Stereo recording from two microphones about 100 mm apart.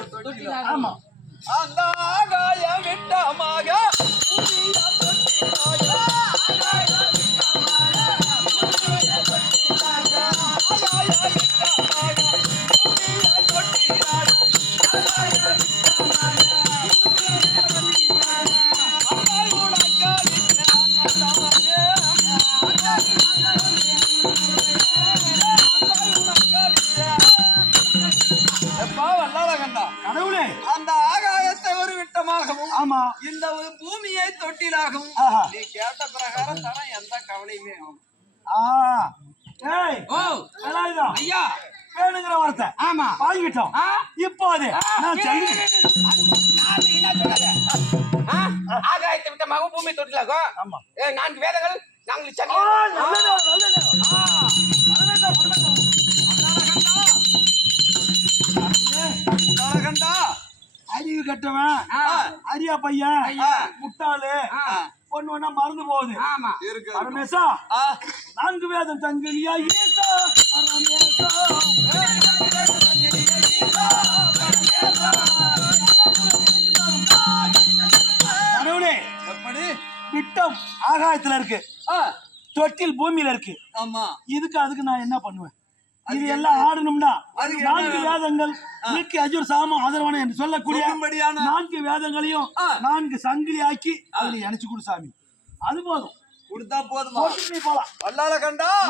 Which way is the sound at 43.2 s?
10° right (ahead or behind).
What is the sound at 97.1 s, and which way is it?
A man's voice, 25° right (ahead or behind).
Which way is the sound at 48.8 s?
20° right (ahead or behind).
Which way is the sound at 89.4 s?
10° right (ahead or behind).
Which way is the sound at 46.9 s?
55° right (ahead or behind).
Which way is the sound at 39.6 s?
5° right (ahead or behind).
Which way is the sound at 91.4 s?
20° right (ahead or behind).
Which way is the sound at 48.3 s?
25° right (ahead or behind).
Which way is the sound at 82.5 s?
10° right (ahead or behind).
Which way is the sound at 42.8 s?
15° left (ahead or behind).